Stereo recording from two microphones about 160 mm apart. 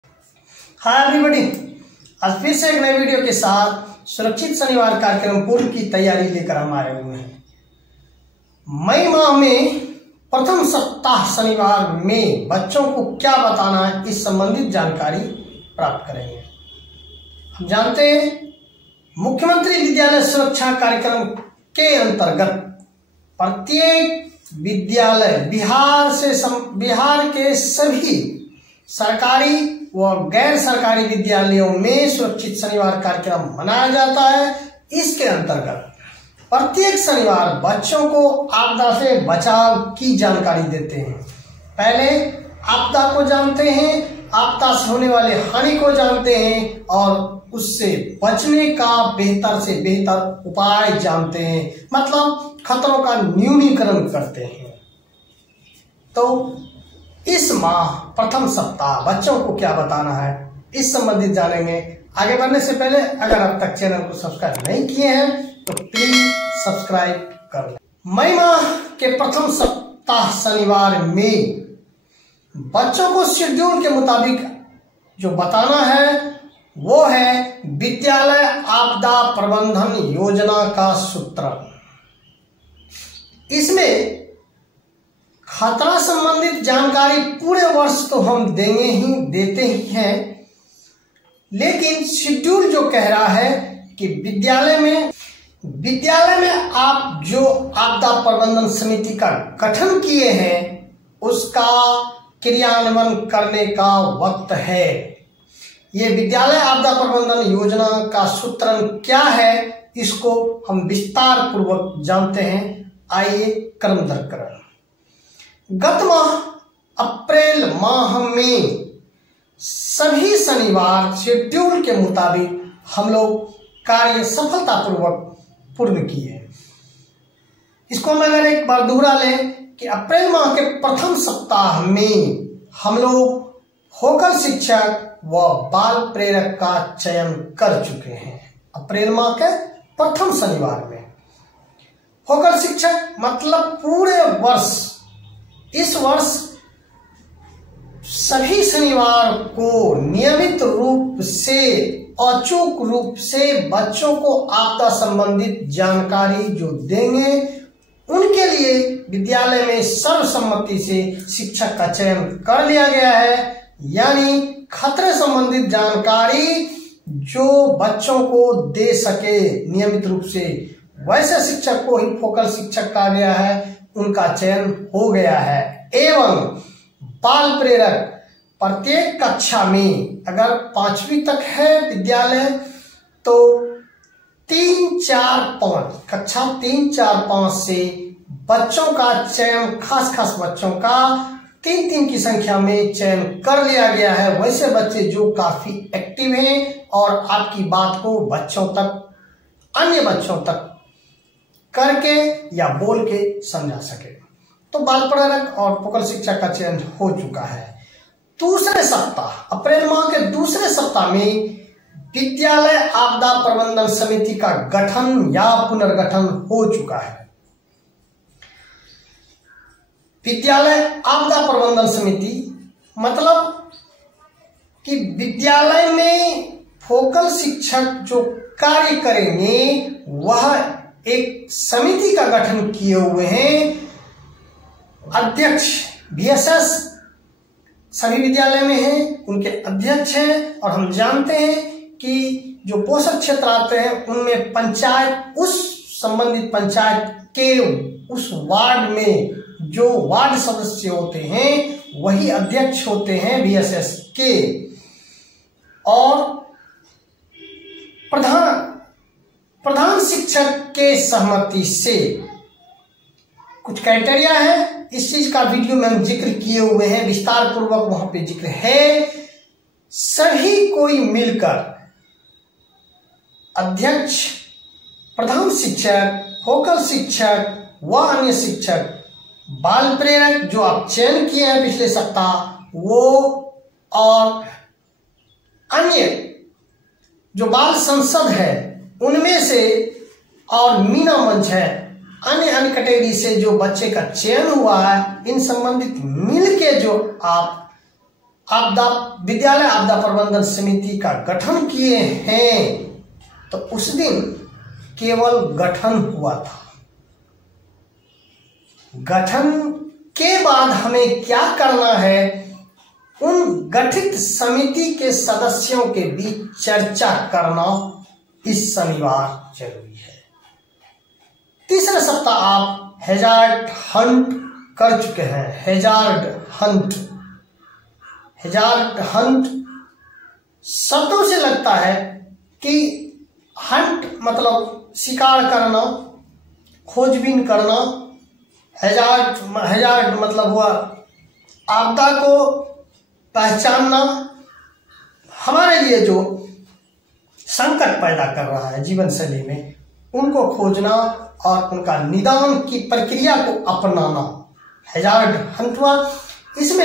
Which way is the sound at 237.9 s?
15° left (ahead or behind).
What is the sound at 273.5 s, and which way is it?
A woman's voice, 15° left (ahead or behind).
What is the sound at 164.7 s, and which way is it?
Speech, 20° left (ahead or behind).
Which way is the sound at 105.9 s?
15° left (ahead or behind).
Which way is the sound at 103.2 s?
15° left (ahead or behind).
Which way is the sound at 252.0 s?
15° left (ahead or behind).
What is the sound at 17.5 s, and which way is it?
Speech, 15° left (ahead or behind).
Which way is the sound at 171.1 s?
20° left (ahead or behind).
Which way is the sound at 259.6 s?
15° left (ahead or behind).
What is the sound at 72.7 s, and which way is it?
A man's voice, 20° left (ahead or behind).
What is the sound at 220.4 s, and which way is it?
Speech, 15° left (ahead or behind).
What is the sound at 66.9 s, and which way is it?
Speech, 15° left (ahead or behind).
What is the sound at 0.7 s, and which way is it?
Speech, 15° left (ahead or behind).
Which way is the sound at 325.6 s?
15° left (ahead or behind).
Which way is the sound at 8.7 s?
15° left (ahead or behind).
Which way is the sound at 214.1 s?
15° left (ahead or behind).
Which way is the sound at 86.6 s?
15° left (ahead or behind).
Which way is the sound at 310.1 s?
15° left (ahead or behind).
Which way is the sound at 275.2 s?
15° left (ahead or behind).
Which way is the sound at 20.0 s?
15° left (ahead or behind).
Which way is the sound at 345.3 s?
15° left (ahead or behind).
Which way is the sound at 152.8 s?
15° left (ahead or behind).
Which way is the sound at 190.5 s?
15° left (ahead or behind).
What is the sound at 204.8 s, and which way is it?
A woman's voice, 15° left (ahead or behind).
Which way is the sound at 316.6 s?
20° left (ahead or behind).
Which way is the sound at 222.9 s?
15° left (ahead or behind).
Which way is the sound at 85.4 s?
15° left (ahead or behind).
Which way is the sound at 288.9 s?
15° left (ahead or behind).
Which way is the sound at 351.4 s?
15° left (ahead or behind).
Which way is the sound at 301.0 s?
15° left (ahead or behind).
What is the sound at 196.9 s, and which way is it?
A woman's voice, 15° left (ahead or behind).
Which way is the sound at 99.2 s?
15° left (ahead or behind).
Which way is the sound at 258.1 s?
15° left (ahead or behind).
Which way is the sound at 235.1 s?
15° left (ahead or behind).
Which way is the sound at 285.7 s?
15° left (ahead or behind).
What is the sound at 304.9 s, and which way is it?
Speech, 15° left (ahead or behind).